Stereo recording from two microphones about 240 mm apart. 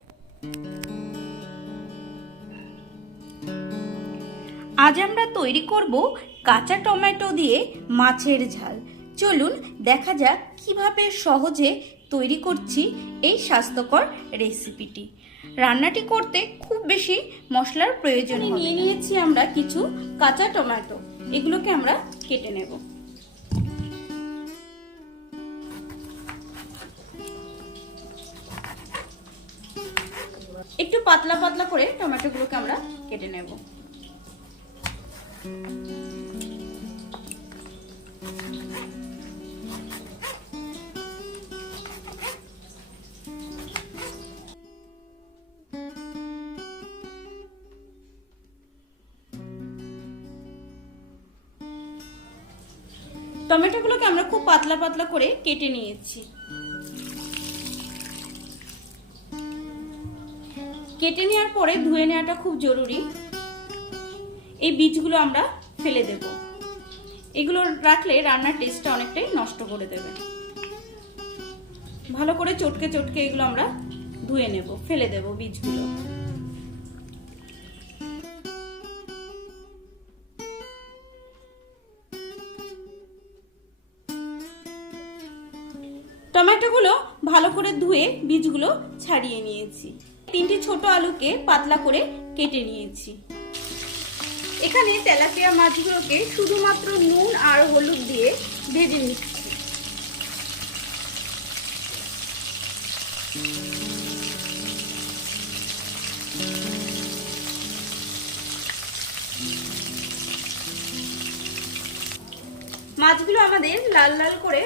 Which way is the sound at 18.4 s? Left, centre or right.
Centre.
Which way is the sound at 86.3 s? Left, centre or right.
Left.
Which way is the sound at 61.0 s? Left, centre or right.
Centre.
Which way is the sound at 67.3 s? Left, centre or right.
Left.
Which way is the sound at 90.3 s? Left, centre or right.
Left.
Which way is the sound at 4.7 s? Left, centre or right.
Centre.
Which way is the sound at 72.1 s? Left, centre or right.
Left.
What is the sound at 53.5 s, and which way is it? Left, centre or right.
A woman's voice, centre.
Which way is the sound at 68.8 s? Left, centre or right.
Left.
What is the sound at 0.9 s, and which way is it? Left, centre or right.
Music, left.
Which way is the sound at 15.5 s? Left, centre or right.
Centre.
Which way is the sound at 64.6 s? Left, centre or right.
Left.